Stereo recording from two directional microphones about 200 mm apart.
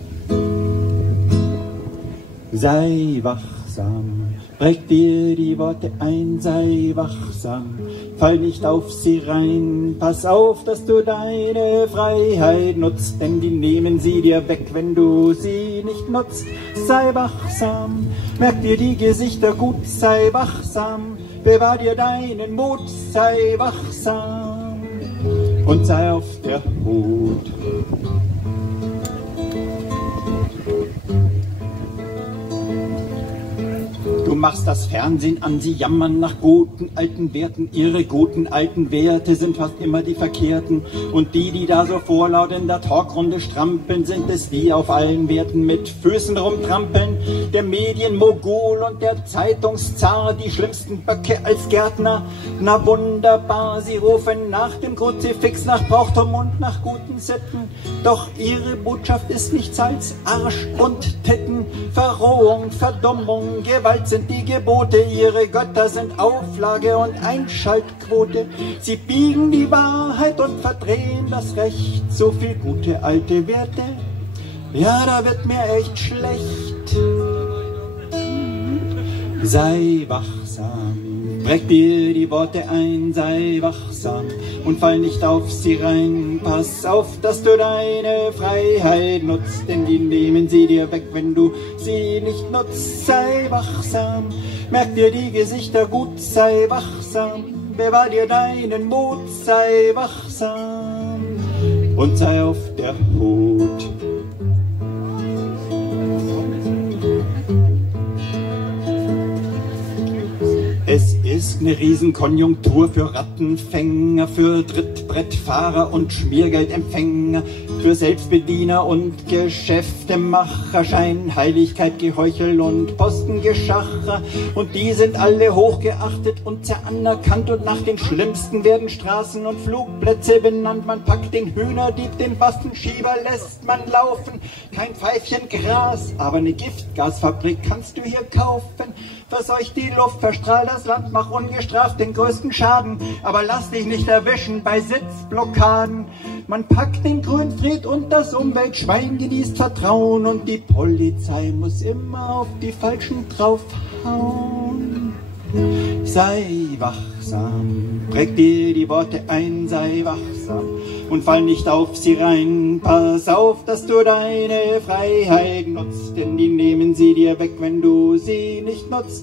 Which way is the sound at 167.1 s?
30° left (ahead or behind).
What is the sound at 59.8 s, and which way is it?
A man's voice, 25° left (ahead or behind).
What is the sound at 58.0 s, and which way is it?
A man's voice, 25° left (ahead or behind).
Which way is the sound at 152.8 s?
25° left (ahead or behind).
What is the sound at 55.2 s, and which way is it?
A man's voice, 25° left (ahead or behind).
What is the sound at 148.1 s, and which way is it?
Speech, 25° left (ahead or behind).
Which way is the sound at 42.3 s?
25° left (ahead or behind).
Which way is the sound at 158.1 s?
25° left (ahead or behind).